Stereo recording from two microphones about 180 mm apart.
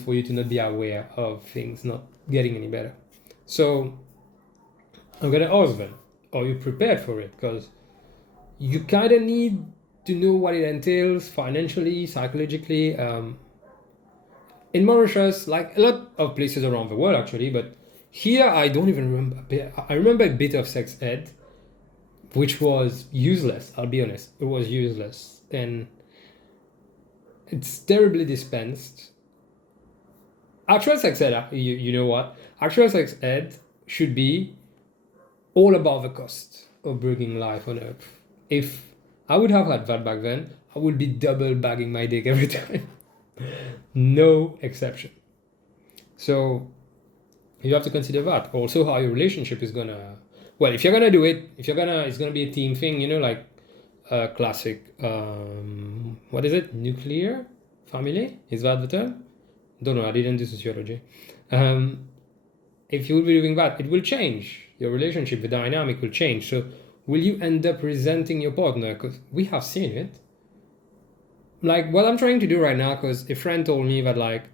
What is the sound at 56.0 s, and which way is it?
Speech, 55° left (ahead or behind).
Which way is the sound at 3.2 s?
65° left (ahead or behind).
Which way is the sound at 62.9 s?
60° left (ahead or behind).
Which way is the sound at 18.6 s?
60° left (ahead or behind).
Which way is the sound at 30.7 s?
60° left (ahead or behind).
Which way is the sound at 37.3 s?
65° left (ahead or behind).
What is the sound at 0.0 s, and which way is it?
Speech, 60° left (ahead or behind).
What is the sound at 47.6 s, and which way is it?
Speech, 70° left (ahead or behind).